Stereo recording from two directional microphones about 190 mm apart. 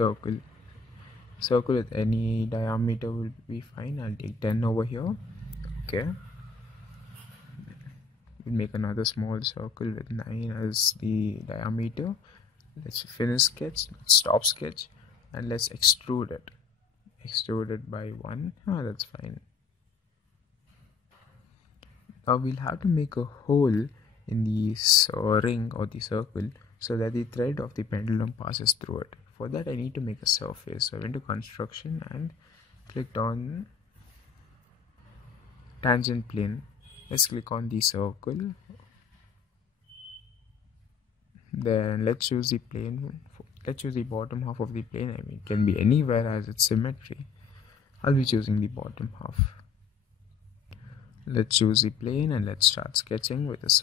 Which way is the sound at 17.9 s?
30° left (ahead or behind).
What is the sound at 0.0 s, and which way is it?
Speech, 25° left (ahead or behind).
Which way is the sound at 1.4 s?
25° left (ahead or behind).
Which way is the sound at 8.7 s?
20° left (ahead or behind).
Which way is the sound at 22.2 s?
25° left (ahead or behind).